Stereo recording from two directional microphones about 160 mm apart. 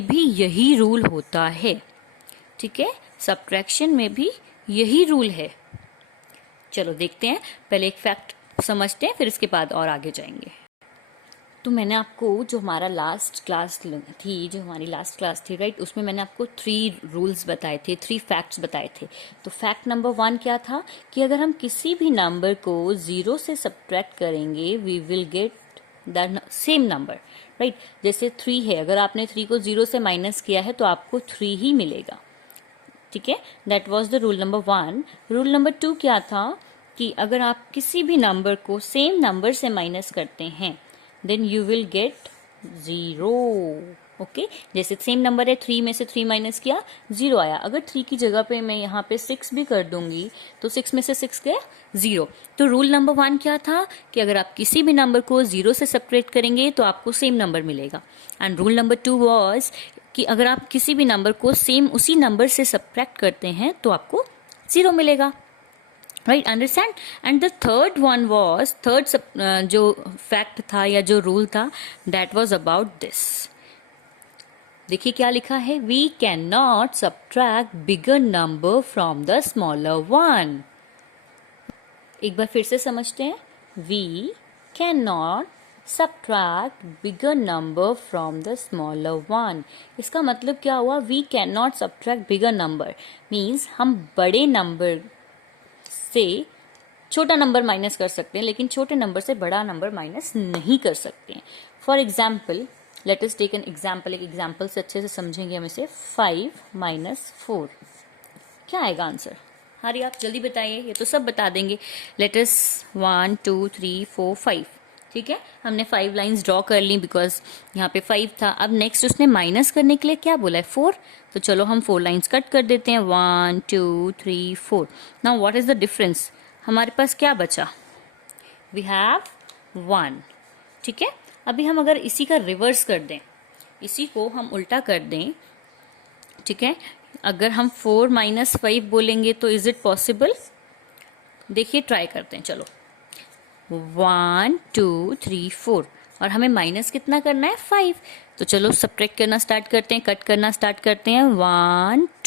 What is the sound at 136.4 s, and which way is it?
A woman's voice, 75° left (ahead or behind).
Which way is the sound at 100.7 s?
30° left (ahead or behind).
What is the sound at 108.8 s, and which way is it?
Speech, 30° left (ahead or behind).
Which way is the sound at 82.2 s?
40° left (ahead or behind).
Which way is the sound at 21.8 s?
30° left (ahead or behind).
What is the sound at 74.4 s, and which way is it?
A woman's voice, 55° left (ahead or behind).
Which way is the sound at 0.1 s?
65° left (ahead or behind).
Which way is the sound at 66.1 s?
75° left (ahead or behind).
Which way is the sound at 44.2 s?
40° left (ahead or behind).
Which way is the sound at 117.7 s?
55° left (ahead or behind).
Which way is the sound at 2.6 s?
60° left (ahead or behind).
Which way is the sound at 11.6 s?
35° left (ahead or behind).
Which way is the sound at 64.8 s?
70° left (ahead or behind).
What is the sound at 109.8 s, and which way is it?
A woman's voice, 50° left (ahead or behind).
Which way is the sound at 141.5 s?
70° left (ahead or behind).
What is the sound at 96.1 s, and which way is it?
A woman's voice, 35° left (ahead or behind).